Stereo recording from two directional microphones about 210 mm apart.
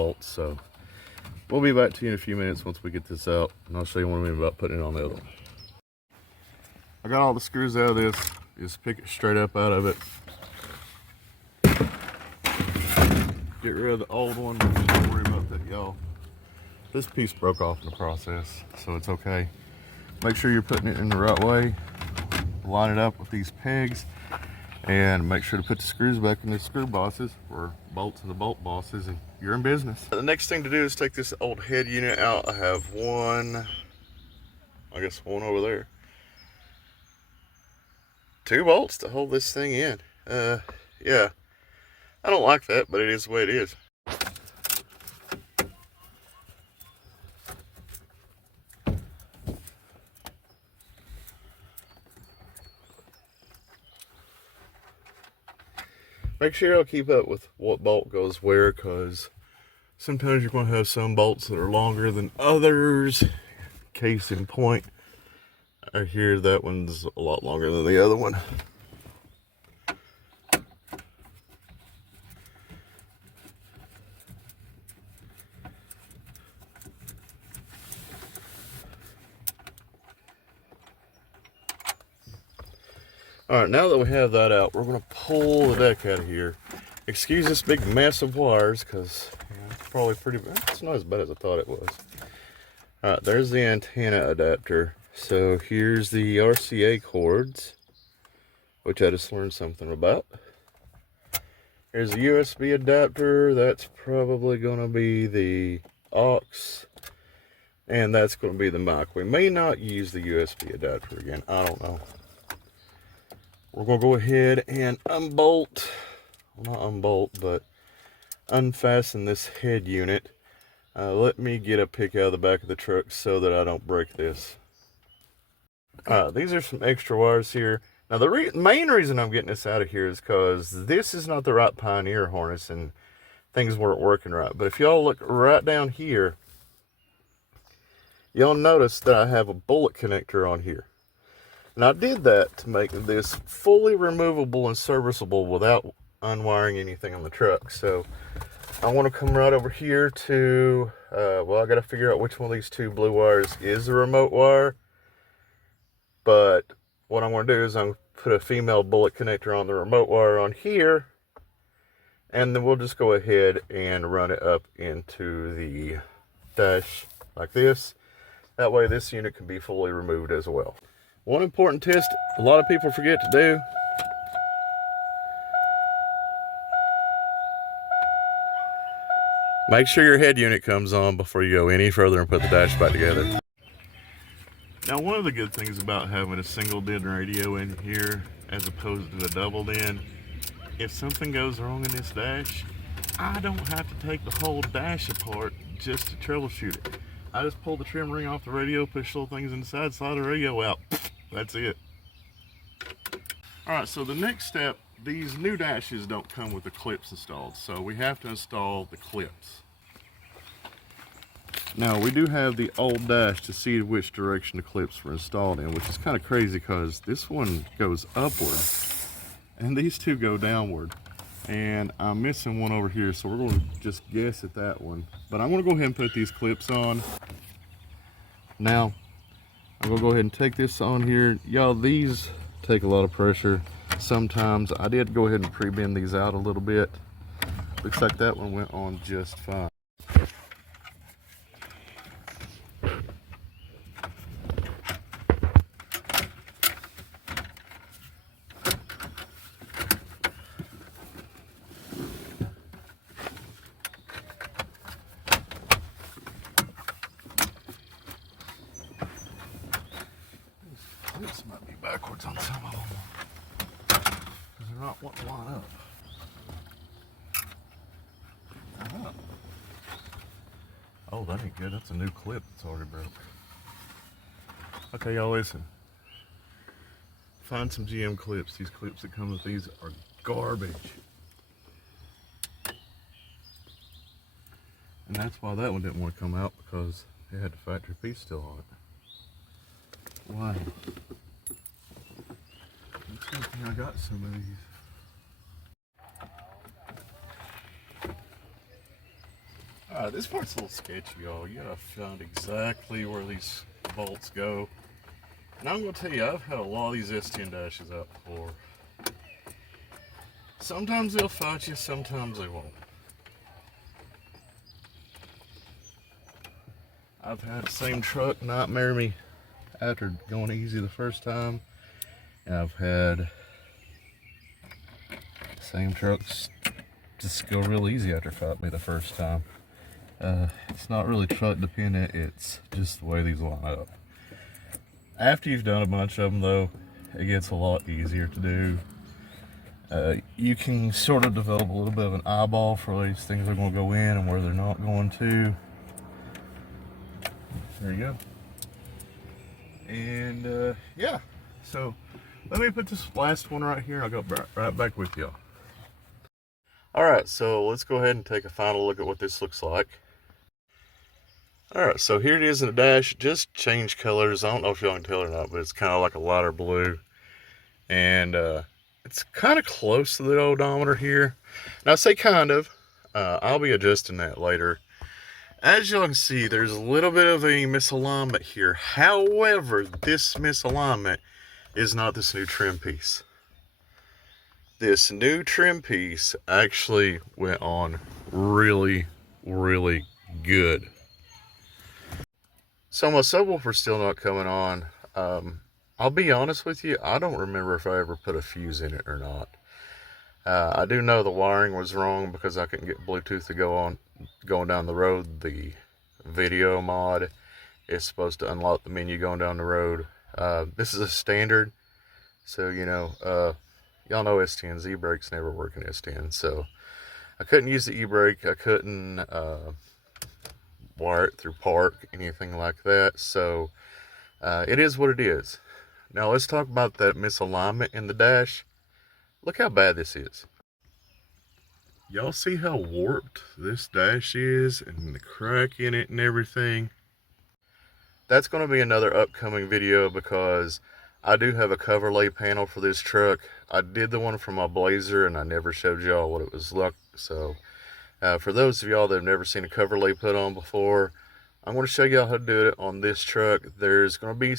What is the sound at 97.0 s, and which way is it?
Speech, 45° left (ahead or behind).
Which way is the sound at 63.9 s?
10° left (ahead or behind).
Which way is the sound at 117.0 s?
50° left (ahead or behind).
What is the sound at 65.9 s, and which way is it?
Speech, 35° left (ahead or behind).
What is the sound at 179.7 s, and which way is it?
Speech, 55° left (ahead or behind).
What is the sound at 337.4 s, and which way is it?
Speech, 15° left (ahead or behind).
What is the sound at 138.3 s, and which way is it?
Speech, 35° left (ahead or behind).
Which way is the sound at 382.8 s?
10° right (ahead or behind).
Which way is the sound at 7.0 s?
20° left (ahead or behind).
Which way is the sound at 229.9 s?
30° left (ahead or behind).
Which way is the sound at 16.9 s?
25° left (ahead or behind).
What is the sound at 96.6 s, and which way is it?
Speech, 70° left (ahead or behind).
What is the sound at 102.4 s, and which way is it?
Speech, 65° left (ahead or behind).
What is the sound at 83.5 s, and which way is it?
Speech, 55° left (ahead or behind).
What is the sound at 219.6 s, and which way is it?
Speech, 40° left (ahead or behind).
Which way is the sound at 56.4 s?
55° left (ahead or behind).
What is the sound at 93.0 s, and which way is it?
Speech, 60° left (ahead or behind).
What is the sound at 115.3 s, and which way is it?
Speech, 65° left (ahead or behind).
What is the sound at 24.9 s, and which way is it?
Speech, 5° left (ahead or behind).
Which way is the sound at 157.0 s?
20° left (ahead or behind).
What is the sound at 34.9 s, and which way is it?
Speech, centre (ahead or behind).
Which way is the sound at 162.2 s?
25° left (ahead or behind).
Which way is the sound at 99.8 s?
55° left (ahead or behind).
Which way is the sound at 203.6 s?
Centre (ahead or behind).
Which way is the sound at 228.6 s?
20° left (ahead or behind).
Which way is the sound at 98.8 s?
55° left (ahead or behind).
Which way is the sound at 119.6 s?
50° left (ahead or behind).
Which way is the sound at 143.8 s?
30° left (ahead or behind).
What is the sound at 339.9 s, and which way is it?
Speech, 20° left (ahead or behind).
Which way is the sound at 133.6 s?
15° left (ahead or behind).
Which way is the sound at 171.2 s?
50° left (ahead or behind).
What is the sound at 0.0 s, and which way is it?
Speech, 15° left (ahead or behind).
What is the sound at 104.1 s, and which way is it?
Speech, 50° left (ahead or behind).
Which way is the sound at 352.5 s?
15° left (ahead or behind).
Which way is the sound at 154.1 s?
25° left (ahead or behind).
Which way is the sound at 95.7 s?
50° left (ahead or behind).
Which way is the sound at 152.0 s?
10° left (ahead or behind).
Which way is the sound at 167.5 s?
25° left (ahead or behind).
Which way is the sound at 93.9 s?
70° left (ahead or behind).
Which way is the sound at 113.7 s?
45° left (ahead or behind).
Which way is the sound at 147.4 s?
25° left (ahead or behind).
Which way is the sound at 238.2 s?
20° left (ahead or behind).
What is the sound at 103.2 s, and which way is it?
Speech, 55° left (ahead or behind).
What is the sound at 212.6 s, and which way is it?
Speech, 20° left (ahead or behind).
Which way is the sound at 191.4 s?
5° right (ahead or behind).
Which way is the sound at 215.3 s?
25° left (ahead or behind).